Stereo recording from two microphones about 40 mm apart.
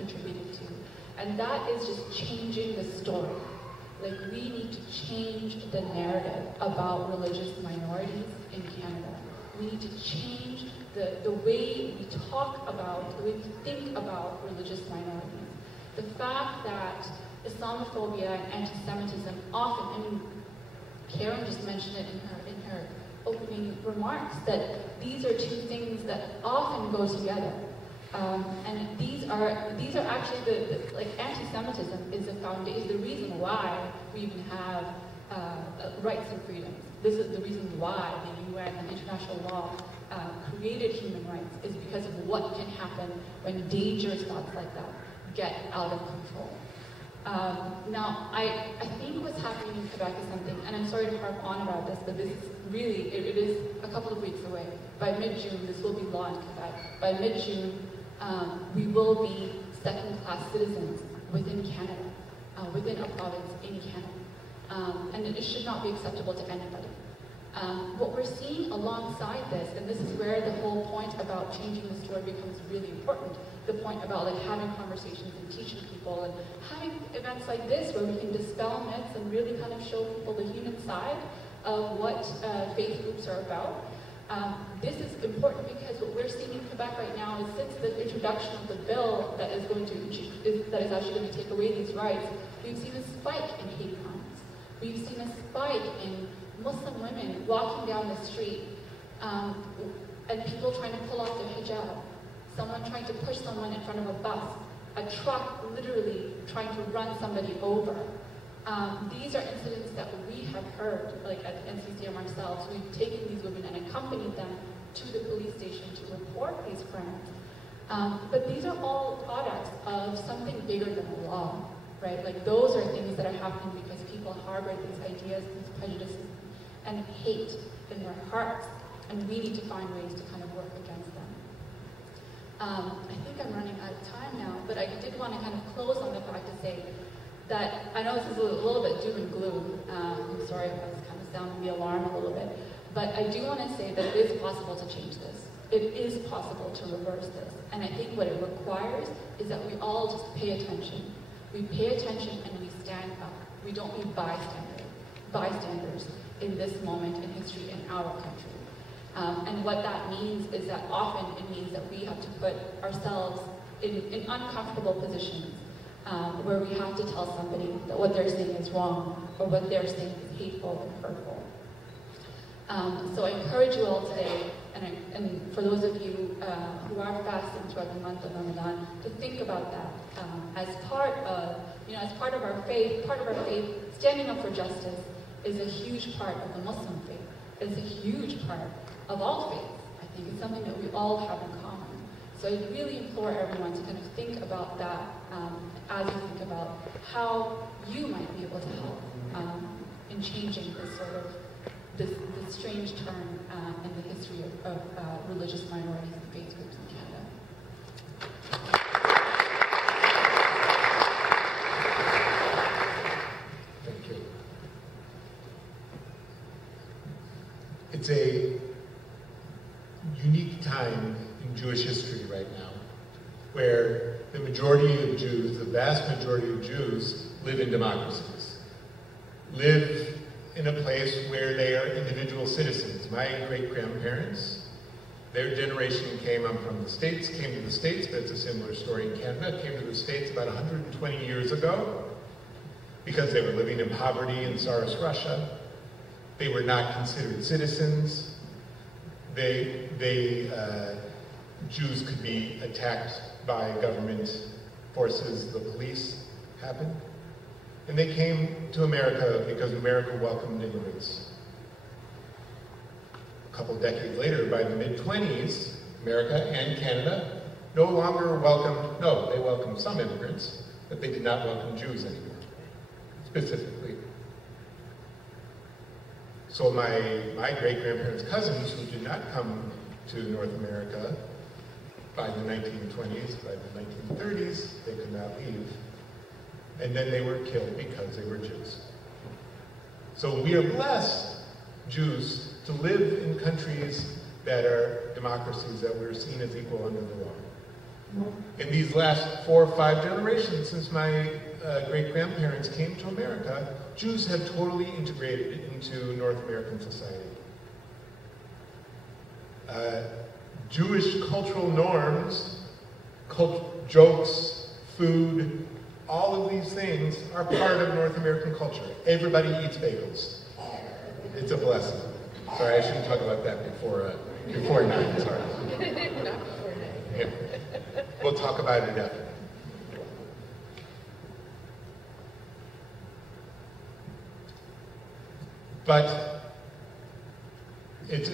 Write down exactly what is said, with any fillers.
contributed to. And that is just changing the story. Like, we need to change the narrative about religious minorities in Canada. We need to change the, the way we talk about, the way we think about religious minorities. The fact that Islamophobia and anti-Semitism often, I mean, Karen just mentioned it in her, in her opening remarks, that these are two things that often go together. Um, and these are these are actually the, the like anti-Semitism is the foundation, is the reason why we even have uh, rights and freedoms. This is the reason why the U N and international law uh, created human rights, is because of what can happen when dangerous thoughts like that get out of control. Um, now, I, I think what's happening in Quebec is something, and I'm sorry to harp on about this, but this is really, it, it is a couple of weeks away. By mid-June, this will be law in Quebec. By mid-June, um, we will be second-class citizens within Canada, uh, within a province in Canada. Um, and it should not be acceptable to anybody. Um, what we're seeing alongside this, and this is where the whole point about changing the story becomes really important, the point about like having conversations and teaching people and having events like this where we can dispel myths and really kind of show people the human side of what uh, faith groups are about. Um, this is important because what we're seeing in Quebec right now is, since the introduction of the bill that is going to is, that is actually going to take away these rights, we've seen a spike in hate crimes. We've seen a spike in Muslim women walking down the street um, and people trying to pull off their hijab, someone trying to push someone in front of a bus, a truck literally trying to run somebody over. Um, these are incidents that we have heard, like at N C C M ourselves. We've taken these women and accompanied them to the police station to report these crimes. Um, but these are all products of something bigger than the law, right? Like, those are things that are happening because people harbor these ideas, these prejudices, and hate in their hearts, and we need to find ways to kind of work against them. Um, I think I'm running out of time now, but I did want to kind of close on the fact to say that, I know this is a little bit doom and gloom, um, I'm sorry if I was kind of sounding the alarm a little bit, but I do want to say that it is possible to change this. It is possible to reverse this, and I think what it requires is that we all just pay attention. We pay attention and we stand up. We don't be bystanders, bystanders in this moment in history in our country. Um, and what that means is that often it means that we have to put ourselves in, in uncomfortable positions um, where we have to tell somebody that what they're saying is wrong or what they're saying is hateful and hurtful. Um, so I encourage you all today, and, I, and for those of you uh, who are fasting throughout the month of Ramadan, to think about that um, as part of, you know, as part of our faith. Part of our faith, standing up for justice, is a huge part of the Muslim faith. It's a huge part of all faiths. I think it's something that we all have in common. So I really implore everyone to kind of think about that um, as you think about how you might be able to help um, in changing this sort of this, this strange turn uh, in the history of, of uh, religious minorities and faith groups in Canada. Thank you. It's a unique time in Jewish history right now, where the majority of Jews, the vast majority of Jews, live in democracies, live in a place where they are individual citizens. My great-grandparents, their generation came up from the States, came to the States, but it's a similar story in Canada, came to the States about one hundred twenty years ago because they were living in poverty in Tsarist Russia. They were not considered citizens. They, they uh, Jews could be attacked by government forces, the police happened. And they came to America because America welcomed immigrants. A couple decades later, by the mid twenties, America and Canada no longer welcomed, no, they welcomed some immigrants, but they did not welcome Jews anymore, specifically. So my, my great-grandparents' cousins, who did not come to North America by the nineteen twenties, by the nineteen thirties, they could not leave. And then they were killed because they were Jews. So we are blessed, Jews, to live in countries that are democracies, that we're seen as equal under the law. In these last four or five generations since my uh, great-grandparents came to America, Jews have totally integrated into North American society. Uh, Jewish cultural norms, cult jokes, food, all of these things are part of North American culture. Everybody eats bagels. It's a blessing. Sorry, I shouldn't talk about that before uh, before nine. Sorry. Not before nine. Yeah. We'll talk about it after. But it's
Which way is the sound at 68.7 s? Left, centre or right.
Left.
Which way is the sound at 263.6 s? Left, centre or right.
Centre.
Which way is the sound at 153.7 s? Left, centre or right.
Left.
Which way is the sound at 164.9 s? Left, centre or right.
Left.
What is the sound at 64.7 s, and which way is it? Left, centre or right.
A woman's voice, centre.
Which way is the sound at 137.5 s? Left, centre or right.
Centre.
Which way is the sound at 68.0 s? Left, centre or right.
Left.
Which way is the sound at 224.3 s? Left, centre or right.
Left.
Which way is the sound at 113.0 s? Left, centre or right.
Centre.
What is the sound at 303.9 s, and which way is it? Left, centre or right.
A man's voice, left.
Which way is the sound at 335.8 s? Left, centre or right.
Left.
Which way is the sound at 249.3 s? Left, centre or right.
Centre.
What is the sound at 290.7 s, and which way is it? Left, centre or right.
A man's voice, left.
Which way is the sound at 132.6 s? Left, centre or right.
Centre.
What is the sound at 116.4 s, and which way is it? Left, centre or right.
A woman's voice, centre.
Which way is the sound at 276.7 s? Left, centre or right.
Centre.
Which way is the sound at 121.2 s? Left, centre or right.
Left.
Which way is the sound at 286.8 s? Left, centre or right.
Centre.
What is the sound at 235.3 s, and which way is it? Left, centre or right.
A man's voice, centre.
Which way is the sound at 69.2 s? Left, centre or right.
Centre.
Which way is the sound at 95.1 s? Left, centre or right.
Centre.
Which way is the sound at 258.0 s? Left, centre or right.
Centre.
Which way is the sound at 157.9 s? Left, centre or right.
Centre.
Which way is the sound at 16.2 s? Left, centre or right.
Centre.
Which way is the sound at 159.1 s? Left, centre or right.
Centre.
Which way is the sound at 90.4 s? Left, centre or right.
Centre.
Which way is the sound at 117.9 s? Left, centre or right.
Centre.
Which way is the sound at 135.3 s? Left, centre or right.
Centre.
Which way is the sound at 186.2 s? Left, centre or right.
Centre.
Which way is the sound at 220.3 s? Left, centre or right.
Centre.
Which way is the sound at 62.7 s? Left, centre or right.
Centre.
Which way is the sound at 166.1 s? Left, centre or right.
Centre.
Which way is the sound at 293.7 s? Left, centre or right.
Centre.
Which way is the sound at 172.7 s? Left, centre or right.
Centre.